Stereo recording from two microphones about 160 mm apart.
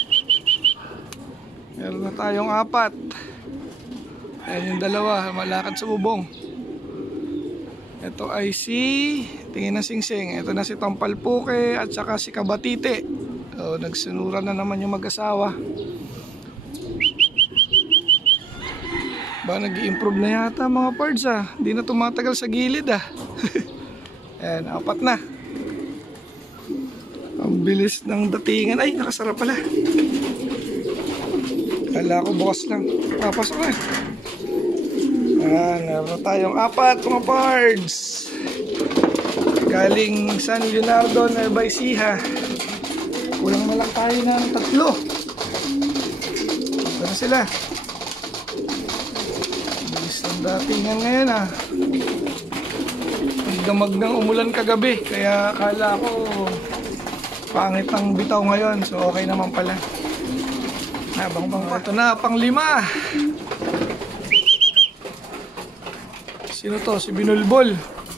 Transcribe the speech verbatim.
Meron na tayong apat. Ayan yung dalawa, malakad sa bubong. Ito ay si, tingin na singsing. Ito na si Tampalpuke at saka si Kabatite. So, nagsunuran na naman yung mag-asawa. Ba, nag-i-improve na yata mga pards ah. Hindi na tumatagal sa gilid ah. Ayan, apat na. Ang bilis ng datingan. Ay, nakasara pala. Kala ko bukas lang. Papasok na. Ayan, meron tayong apat mga pards. Galing San Leonardo, Nueva Ecija. Kulang na lang tayo ng tatlo. Ito na sila. Bilis ng datingan ngayon ah. Magdamag ng umulan kagabi. Kaya akala ko pangit ang bitaw ngayon. So okay naman pala. Habang bang ito na, pang lima. Sino to? Si Binulbol.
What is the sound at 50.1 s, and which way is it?
Speech, 25° left (ahead or behind).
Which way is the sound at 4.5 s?
10° left (ahead or behind).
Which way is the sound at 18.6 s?
25° left (ahead or behind).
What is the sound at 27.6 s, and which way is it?
Speech, 20° left (ahead or behind).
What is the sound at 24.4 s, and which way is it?
Speech, 15° left (ahead or behind).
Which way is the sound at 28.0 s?
5° right (ahead or behind).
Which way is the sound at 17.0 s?
10° left (ahead or behind).